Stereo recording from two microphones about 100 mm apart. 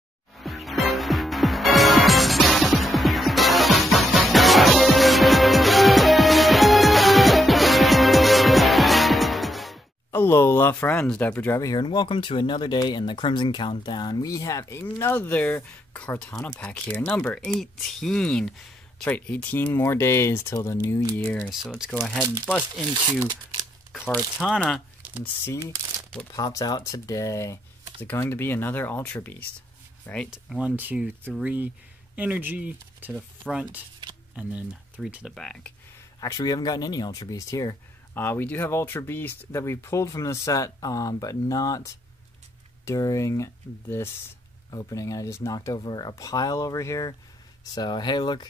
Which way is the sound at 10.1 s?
25° left (ahead or behind).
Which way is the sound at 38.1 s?
20° left (ahead or behind).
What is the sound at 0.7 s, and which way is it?
Music, centre (ahead or behind).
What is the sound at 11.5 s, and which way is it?
Speech, 40° left (ahead or behind).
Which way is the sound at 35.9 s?
30° left (ahead or behind).